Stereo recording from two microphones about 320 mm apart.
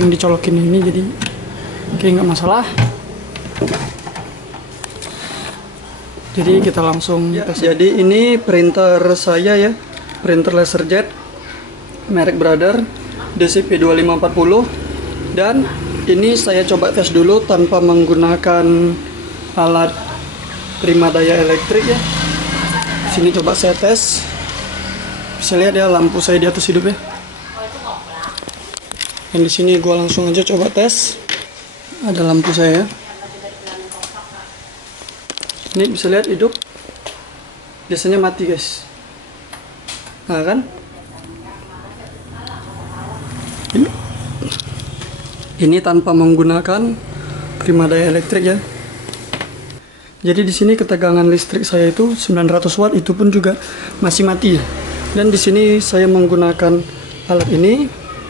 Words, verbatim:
dicolokin ini, jadi kayak nggak masalah. Jadi kita langsung ya, jadi ini printer saya ya, printer LaserJet merek Brother D C P dua lima empat nol, dan ini saya coba tes dulu tanpa menggunakan alat prima daya elektrik ya. Sini coba saya tes, bisa lihat ya lampu saya di atas hidup ya. Dan di sini gua langsung aja coba tes, ada lampu saya. Ini bisa lihat hidup, biasanya mati guys. Nah kan, ini, ini tanpa menggunakan prima daya elektrik ya. Jadi di sini ketegangan listrik saya itu sembilan ratus watt, itu pun juga masih mati. Dan di sini saya menggunakan alat ini.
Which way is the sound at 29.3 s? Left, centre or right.
Centre.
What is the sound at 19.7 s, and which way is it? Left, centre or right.
Speech, centre.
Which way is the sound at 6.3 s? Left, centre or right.
Centre.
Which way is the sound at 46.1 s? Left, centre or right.
Right.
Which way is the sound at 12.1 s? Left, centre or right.
Centre.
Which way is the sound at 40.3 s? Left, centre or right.
Centre.